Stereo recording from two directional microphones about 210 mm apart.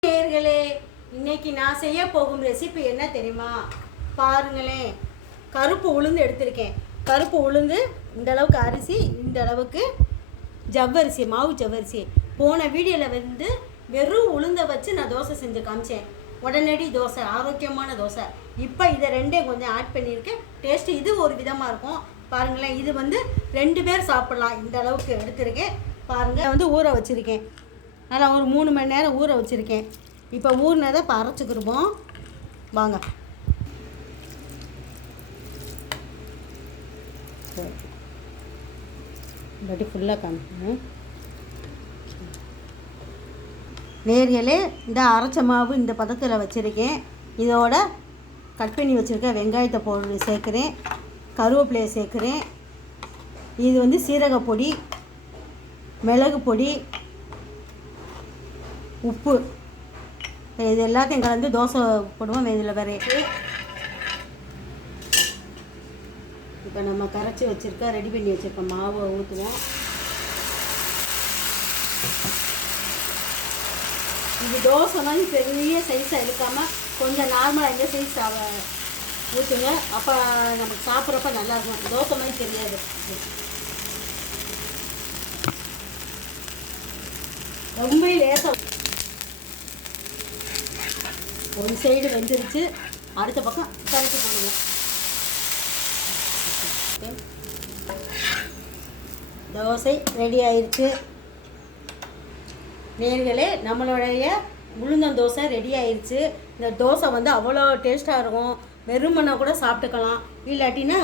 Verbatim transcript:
நேயர்களே, இன்னைக்கு நான் செய்ய போகும் ரெசிபி என்ன தெரியுமா? பாருங்களேன், கருப்பு உளுந்து எடுத்திருக்கேன். கருப்பு உளுந்து, இந்த அளவுக்கு அரிசி, இந்த அளவுக்கு ஜவ்வரிசி, மாவு ஜவ்வரிசி. போன வீடியோவில் வந்து வெறும் உளுந்தை வச்சு நான் தோசை செஞ்சு காமிச்சேன். உடனடி தோசை, ஆரோக்கியமான தோசை. இப்போ இதை ரெண்டையும் கொஞ்சம் ஆட் பண்ணியிருக்கேன். டேஸ்ட்டு இது ஒரு விதமாக இருக்கும். பாருங்களேன், இது வந்து ரெண்டு பேர் சாப்பிட்லாம். இந்த அளவுக்கு எடுத்திருக்கேன். பாருங்கள், வந்து ஊற வச்சுருக்கேன். நல்லா ஒரு மூணு மணி நேரம் ஊற வச்சுருக்கேன். இப்போ ஊறினதை இப்போ அரைச்சிக்கிருப்போம் வாங்க. பட்டி ஃபுல்லாக காமிக்கணும் நேர்களே. இந்த அரைச்ச மாவு இந்த பதத்தில் வச்சுருக்கேன். இதோட கட் பண்ணி வச்சுருக்கேன் வெங்காயத்தை போட்டு சேர்க்குறேன், கருவேப்பிலையை சேர்க்குறேன். இது வந்து சீரகப்பொடி, மிளகு பொடி, உப்பு, இது எல்லாத்தையும் கலந்து தோசை போடுவோம். இதில் வேறு இப்போ நம்ம கரைச்சி வச்சுருக்க ரெடி பண்ணி வச்சுருக்க மாவை ஊற்றுவோம். இது தோசை மாதிரி பெரிய சைஸாக இருக்காமல் கொஞ்சம் நார்மலாக இந்த சைஸ் ஊற்றுங்க. அப்போ நமக்கு சாப்பிட்றப்ப நல்லாயிருக்கும். தோசை மாதிரி தெரியாது. ரொம்ப லேசாக ஒரு சைடு வெந்துருச்சு, அடுத்த பக்கம் கரைச்சி போடுவோம். தோசை ரெடி ஆயிடுச்சு நேர்களே. நம்மளுடைய உளுந்தந்தோசை ரெடி ஆயிடுச்சு. இந்த தோசை வந்து அவ்வளோ டேஸ்ட்டாக இருக்கும். வெறுமனை கூட சாப்பிட்டுக்கலாம். இல்லாட்டினா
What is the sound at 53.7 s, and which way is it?
A woman's voice, 15° left (ahead or behind).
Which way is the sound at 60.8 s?
10° left (ahead or behind).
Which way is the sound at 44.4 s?
5° left (ahead or behind).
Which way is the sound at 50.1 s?
30° left (ahead or behind).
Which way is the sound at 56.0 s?
15° left (ahead or behind).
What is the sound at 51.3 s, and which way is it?
A woman's voice, 10° left (ahead or behind).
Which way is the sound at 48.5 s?
10° left (ahead or behind).